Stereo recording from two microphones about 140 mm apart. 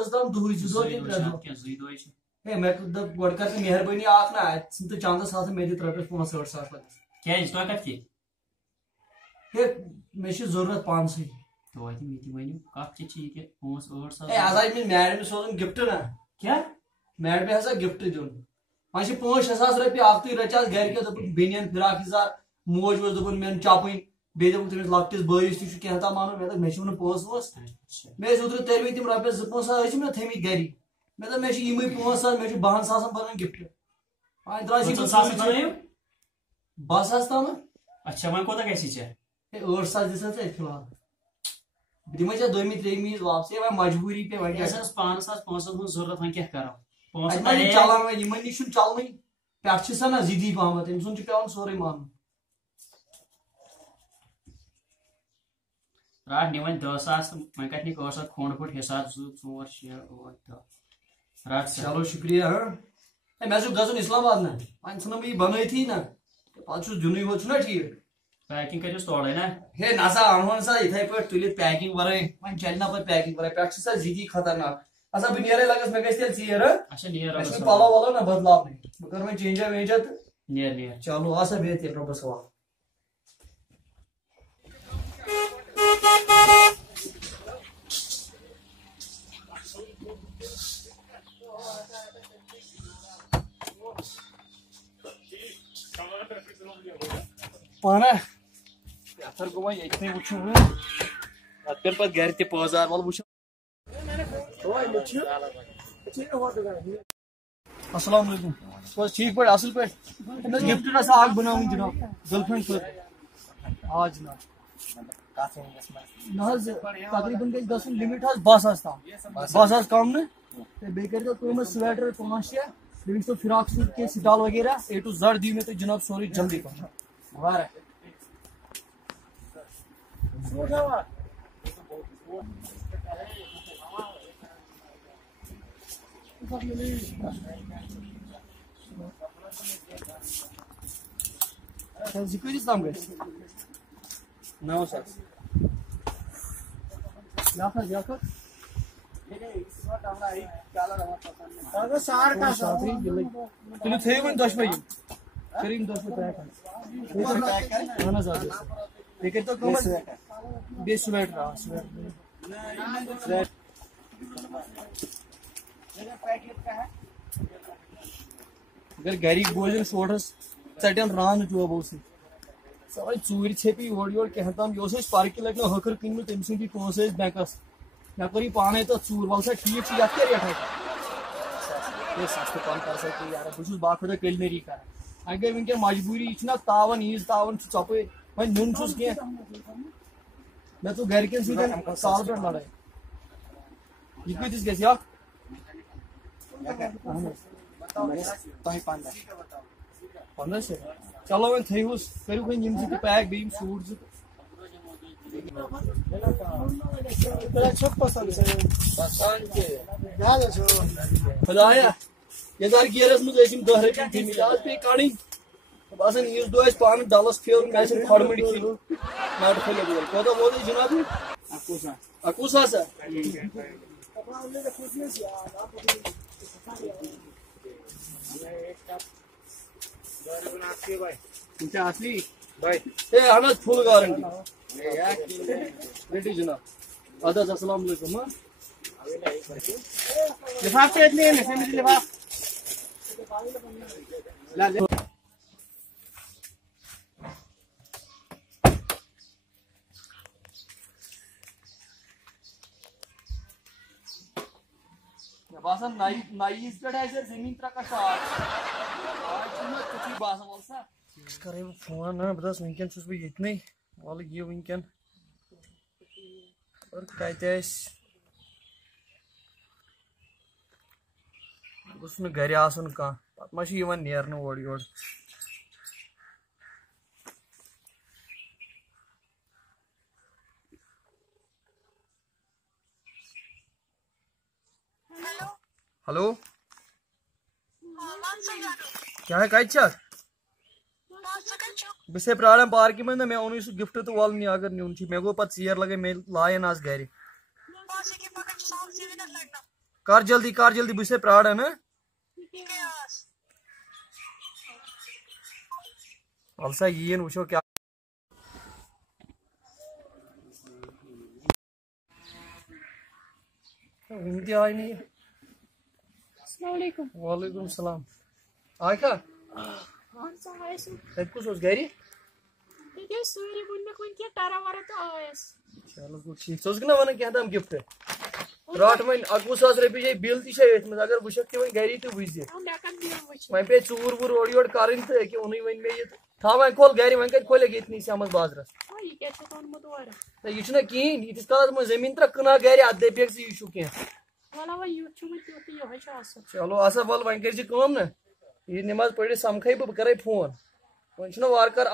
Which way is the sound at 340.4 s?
Centre (ahead or behind).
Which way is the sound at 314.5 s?
20° right (ahead or behind).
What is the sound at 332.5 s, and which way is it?
Speech, 25° left (ahead or behind).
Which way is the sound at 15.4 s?
Centre (ahead or behind).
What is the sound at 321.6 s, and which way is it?
Speech, 15° right (ahead or behind).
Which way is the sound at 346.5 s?
15° right (ahead or behind).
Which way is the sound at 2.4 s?
Centre (ahead or behind).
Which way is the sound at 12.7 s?
15° left (ahead or behind).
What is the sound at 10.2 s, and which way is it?
A man's voice, centre (ahead or behind).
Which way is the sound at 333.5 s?
15° right (ahead or behind).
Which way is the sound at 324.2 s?
45° left (ahead or behind).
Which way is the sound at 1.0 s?
10° left (ahead or behind).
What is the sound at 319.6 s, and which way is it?
Speech, 25° left (ahead or behind).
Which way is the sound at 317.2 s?
15° right (ahead or behind).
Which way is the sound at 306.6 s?
5° left (ahead or behind).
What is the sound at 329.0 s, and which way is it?
Speech, 10° right (ahead or behind).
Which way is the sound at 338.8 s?
20° left (ahead or behind).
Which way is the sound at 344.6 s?
15° left (ahead or behind).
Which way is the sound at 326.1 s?
10° right (ahead or behind).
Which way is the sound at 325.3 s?
15° left (ahead or behind).